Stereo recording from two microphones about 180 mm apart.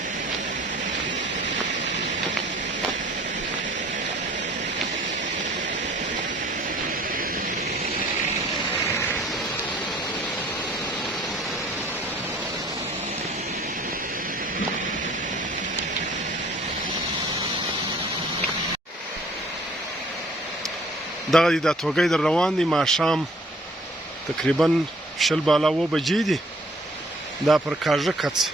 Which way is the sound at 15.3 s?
45° right (ahead or behind).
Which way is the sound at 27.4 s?
Centre (ahead or behind).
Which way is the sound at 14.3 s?
50° right (ahead or behind).